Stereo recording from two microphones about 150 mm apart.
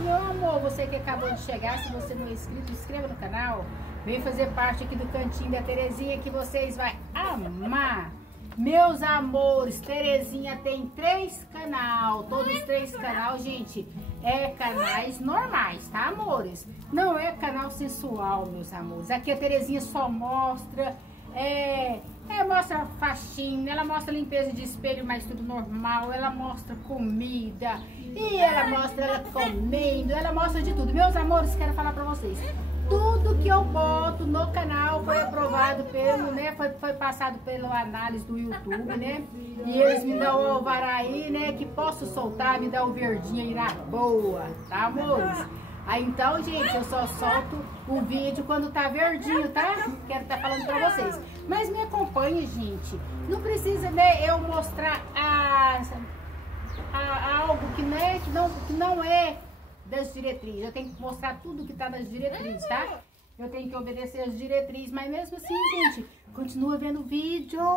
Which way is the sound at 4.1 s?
15° right (ahead or behind).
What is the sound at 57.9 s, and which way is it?
A woman's voice, 15° right (ahead or behind).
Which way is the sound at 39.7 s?
10° right (ahead or behind).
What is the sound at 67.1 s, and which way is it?
A woman's voice, 10° right (ahead or behind).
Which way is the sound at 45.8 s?
15° right (ahead or behind).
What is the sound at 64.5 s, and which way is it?
A woman's voice, 10° right (ahead or behind).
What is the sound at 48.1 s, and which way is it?
A woman's voice, 10° right (ahead or behind).